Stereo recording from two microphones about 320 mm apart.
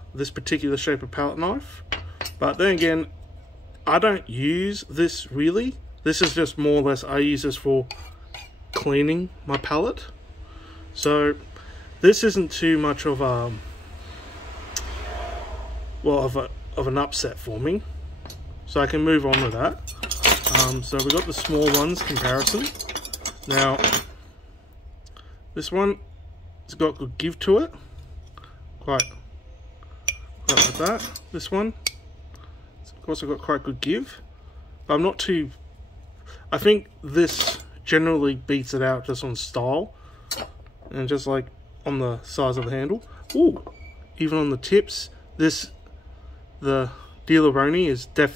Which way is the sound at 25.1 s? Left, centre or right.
Centre.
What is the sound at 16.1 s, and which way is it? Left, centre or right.
Speech, centre.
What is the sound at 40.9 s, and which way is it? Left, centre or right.
Speech, centre.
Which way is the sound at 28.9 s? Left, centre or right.
Centre.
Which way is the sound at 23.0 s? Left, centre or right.
Centre.